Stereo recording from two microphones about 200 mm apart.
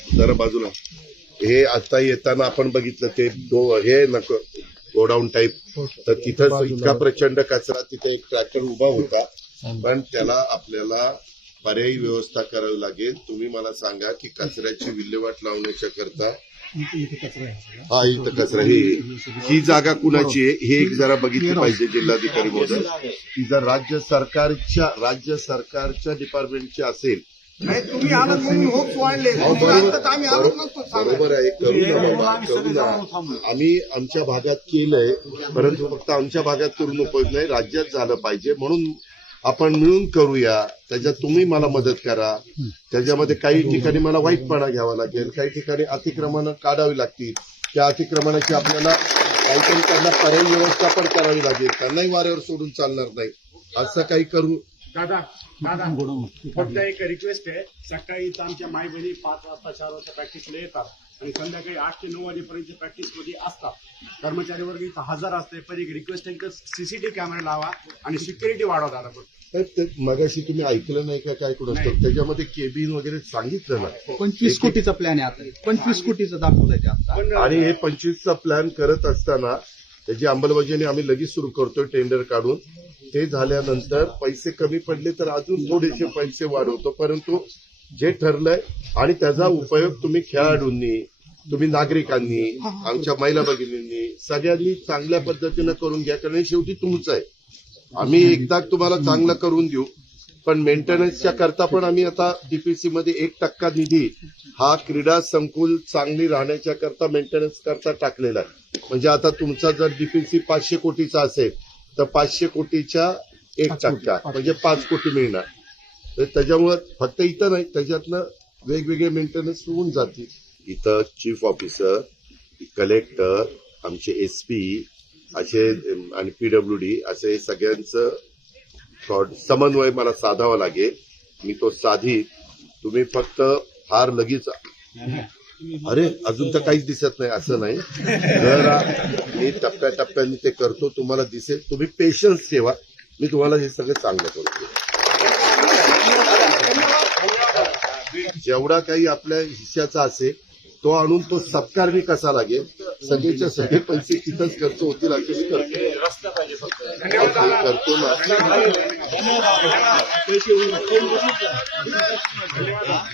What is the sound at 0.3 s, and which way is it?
Speech, centre (ahead or behind).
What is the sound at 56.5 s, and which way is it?
A man's voice, 50° left (ahead or behind).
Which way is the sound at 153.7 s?
20° right (ahead or behind).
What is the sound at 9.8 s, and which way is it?
A man's voice, 60° right (ahead or behind).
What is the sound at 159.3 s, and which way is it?
Speech, 40° left (ahead or behind).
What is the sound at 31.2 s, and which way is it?
A man's voice, 60° right (ahead or behind).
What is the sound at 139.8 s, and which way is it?
Speech, 15° right (ahead or behind).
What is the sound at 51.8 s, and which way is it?
A man's voice, 45° right (ahead or behind).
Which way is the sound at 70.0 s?
40° right (ahead or behind).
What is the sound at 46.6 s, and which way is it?
Speech, 20° right (ahead or behind).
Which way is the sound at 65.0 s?
10° left (ahead or behind).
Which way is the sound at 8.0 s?
25° right (ahead or behind).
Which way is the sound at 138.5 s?
10° right (ahead or behind).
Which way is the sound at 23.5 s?
10° left (ahead or behind).